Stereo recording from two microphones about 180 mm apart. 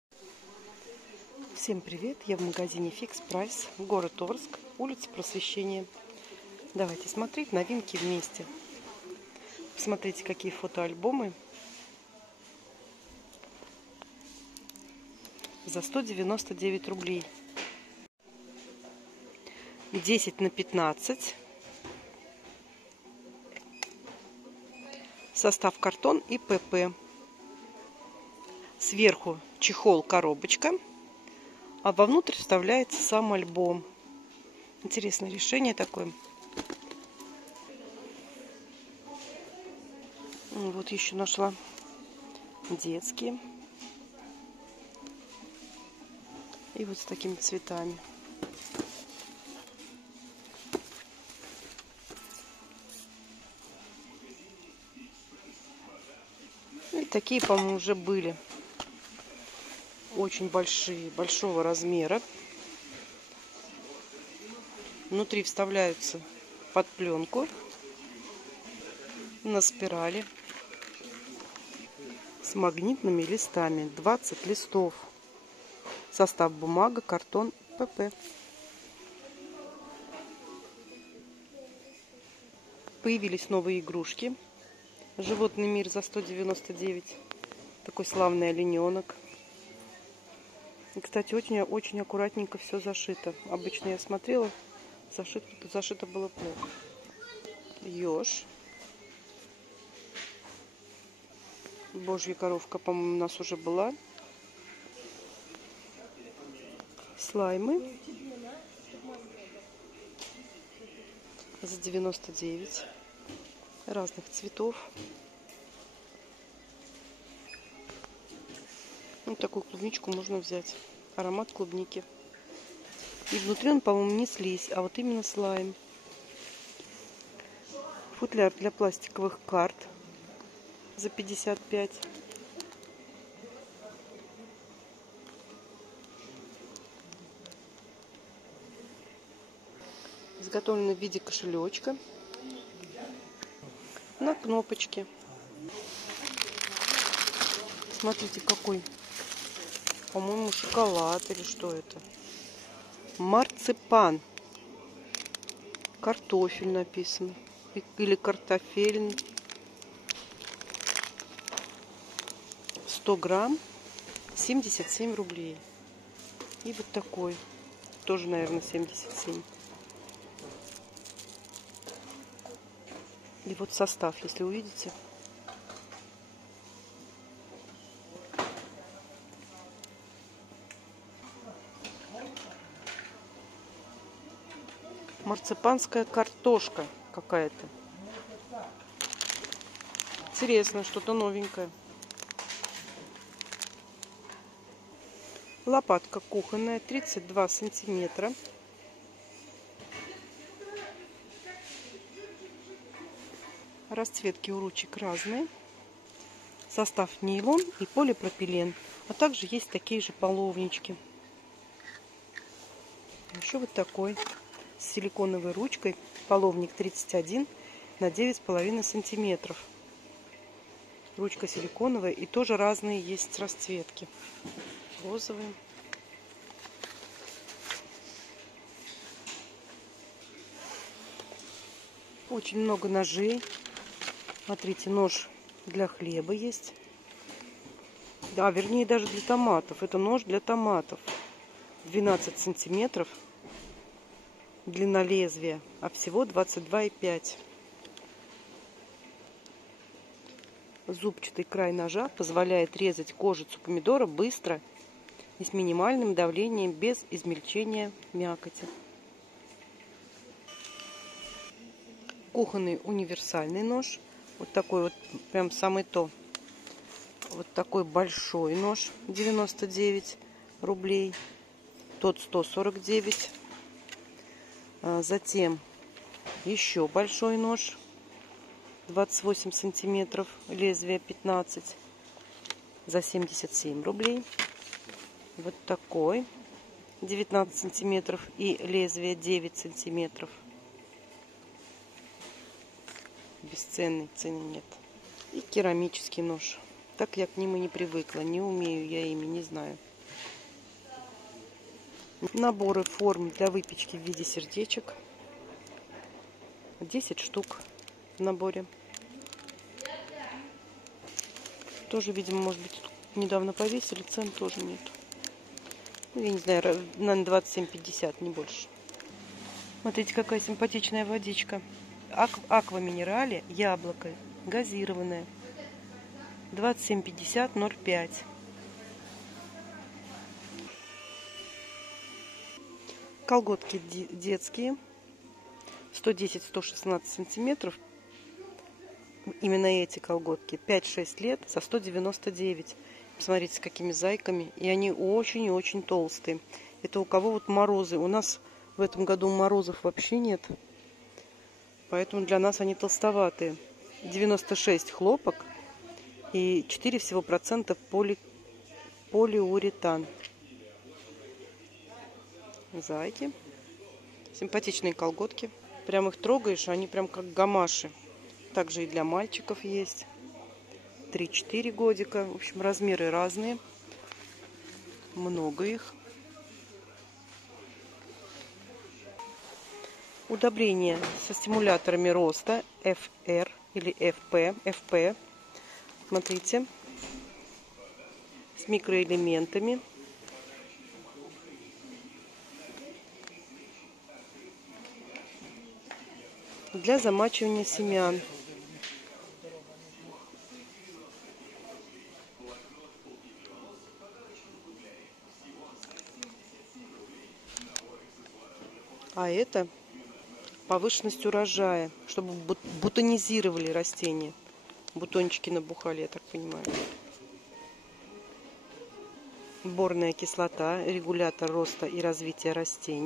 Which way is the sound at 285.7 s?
15° left (ahead or behind).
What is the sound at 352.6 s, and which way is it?
Speech, 5° left (ahead or behind).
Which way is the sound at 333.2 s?
15° left (ahead or behind).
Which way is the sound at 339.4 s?
10° left (ahead or behind).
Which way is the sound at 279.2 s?
10° left (ahead or behind).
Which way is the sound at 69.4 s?
Centre (ahead or behind).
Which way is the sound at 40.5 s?
5° left (ahead or behind).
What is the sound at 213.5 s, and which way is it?
Speech, 15° left (ahead or behind).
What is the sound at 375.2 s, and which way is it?
Speech, 5° left (ahead or behind).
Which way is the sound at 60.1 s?
Centre (ahead or behind).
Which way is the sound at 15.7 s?
5° left (ahead or behind).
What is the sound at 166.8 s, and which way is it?
Speech, 10° left (ahead or behind).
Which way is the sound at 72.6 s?
10° left (ahead or behind).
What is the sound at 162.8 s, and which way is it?
Speech, 10° left (ahead or behind).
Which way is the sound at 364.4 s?
5° left (ahead or behind).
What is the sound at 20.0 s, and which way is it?
Speech, 10° left (ahead or behind).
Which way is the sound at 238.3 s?
5° left (ahead or behind).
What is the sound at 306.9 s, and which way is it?
Speech, 10° left (ahead or behind).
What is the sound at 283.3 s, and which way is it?
Speech, 35° left (ahead or behind).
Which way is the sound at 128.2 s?
10° left (ahead or behind).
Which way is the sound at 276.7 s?
10° left (ahead or behind).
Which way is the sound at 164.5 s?
10° left (ahead or behind).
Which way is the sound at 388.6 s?
5° left (ahead or behind).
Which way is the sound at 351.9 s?
5° left (ahead or behind).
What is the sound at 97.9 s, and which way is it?
Speech, 5° left (ahead or behind).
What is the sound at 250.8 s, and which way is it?
Speech, 10° left (ahead or behind).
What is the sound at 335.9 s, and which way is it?
Speech, 10° left (ahead or behind).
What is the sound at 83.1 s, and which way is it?
Speech, 5° left (ahead or behind).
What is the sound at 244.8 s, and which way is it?
Speech, 10° left (ahead or behind).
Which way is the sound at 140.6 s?
5° left (ahead or behind).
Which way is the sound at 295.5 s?
Centre (ahead or behind).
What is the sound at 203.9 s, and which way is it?
Speech, 5° left (ahead or behind).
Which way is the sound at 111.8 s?
5° left (ahead or behind).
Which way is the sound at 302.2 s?
10° left (ahead or behind).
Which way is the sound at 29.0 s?
5° left (ahead or behind).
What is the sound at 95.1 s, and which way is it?
Speech, 10° left (ahead or behind).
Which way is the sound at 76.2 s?
15° left (ahead or behind).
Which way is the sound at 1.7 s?
10° left (ahead or behind).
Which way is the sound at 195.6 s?
10° left (ahead or behind).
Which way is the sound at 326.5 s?
10° left (ahead or behind).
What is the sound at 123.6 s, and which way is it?
Speech, 15° left (ahead or behind).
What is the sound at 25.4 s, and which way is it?
Speech, 10° left (ahead or behind).